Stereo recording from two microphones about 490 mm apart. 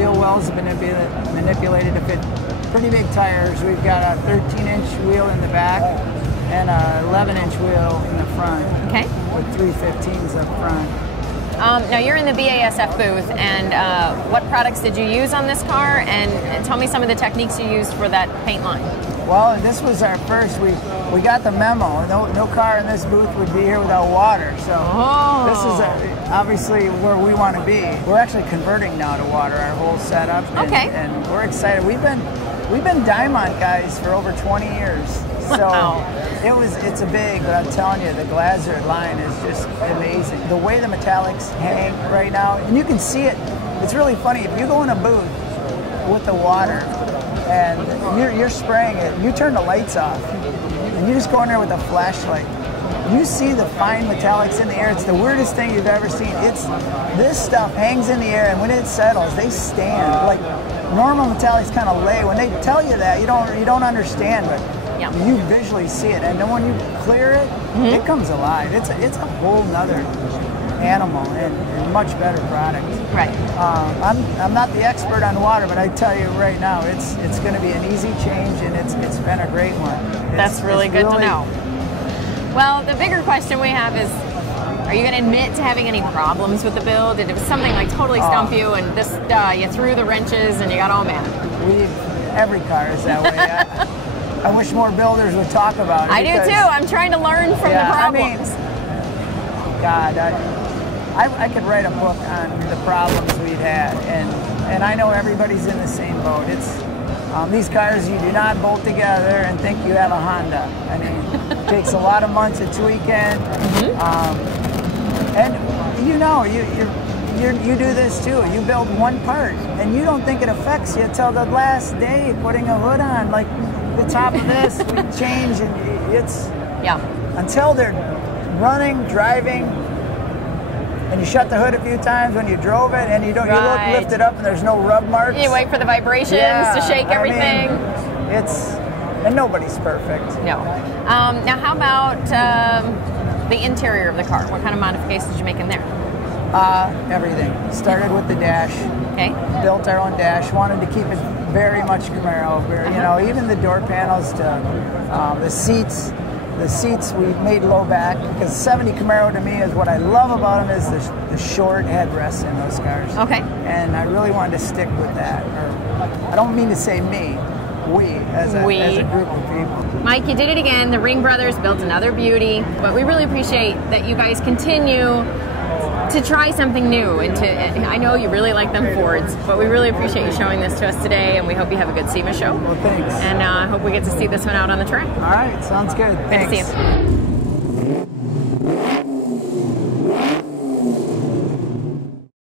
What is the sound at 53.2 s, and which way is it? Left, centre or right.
Speech, left.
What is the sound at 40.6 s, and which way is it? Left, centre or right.
Speech, left.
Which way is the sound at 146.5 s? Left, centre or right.
Left.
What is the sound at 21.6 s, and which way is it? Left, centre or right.
Speech, left.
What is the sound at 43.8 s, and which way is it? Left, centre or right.
Speech, left.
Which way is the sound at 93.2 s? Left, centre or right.
Right.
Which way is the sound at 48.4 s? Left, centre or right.
Left.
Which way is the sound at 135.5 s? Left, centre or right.
Right.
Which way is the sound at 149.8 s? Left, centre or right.
Left.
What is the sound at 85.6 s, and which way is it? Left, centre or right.
Speech, right.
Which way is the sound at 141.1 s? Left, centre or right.
Right.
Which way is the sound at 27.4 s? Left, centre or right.
Left.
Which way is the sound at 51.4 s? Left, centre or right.
Left.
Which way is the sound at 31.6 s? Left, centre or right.
Left.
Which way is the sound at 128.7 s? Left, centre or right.
Left.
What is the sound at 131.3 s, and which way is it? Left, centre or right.
Speech, left.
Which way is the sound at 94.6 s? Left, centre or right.
Left.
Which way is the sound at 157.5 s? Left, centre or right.
Left.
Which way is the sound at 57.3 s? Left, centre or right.
Left.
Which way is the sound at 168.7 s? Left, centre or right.
Right.